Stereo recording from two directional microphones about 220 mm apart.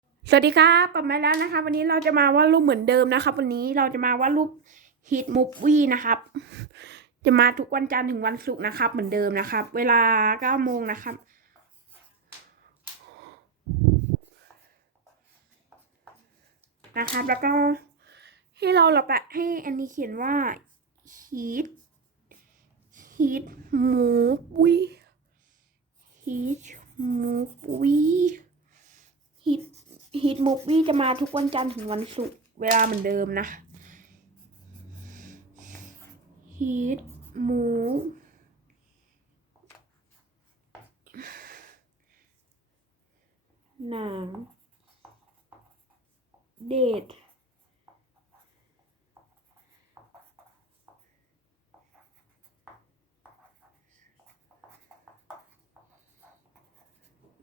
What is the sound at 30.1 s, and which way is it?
A woman's voice, 25° right (ahead or behind).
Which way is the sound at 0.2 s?
50° right (ahead or behind).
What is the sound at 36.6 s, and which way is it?
A woman's voice, 35° right (ahead or behind).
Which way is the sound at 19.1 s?
40° right (ahead or behind).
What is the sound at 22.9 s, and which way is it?
A woman's voice, 35° right (ahead or behind).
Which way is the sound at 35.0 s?
35° right (ahead or behind).